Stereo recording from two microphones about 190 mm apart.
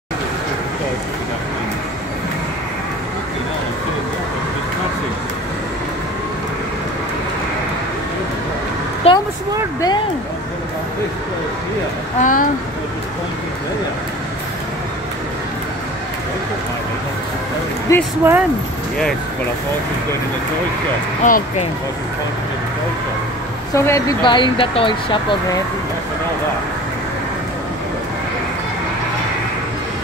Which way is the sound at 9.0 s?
30° left (ahead or behind).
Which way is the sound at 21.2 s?
45° left (ahead or behind).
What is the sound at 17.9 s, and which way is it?
Speech, 15° left (ahead or behind).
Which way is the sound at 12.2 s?
45° left (ahead or behind).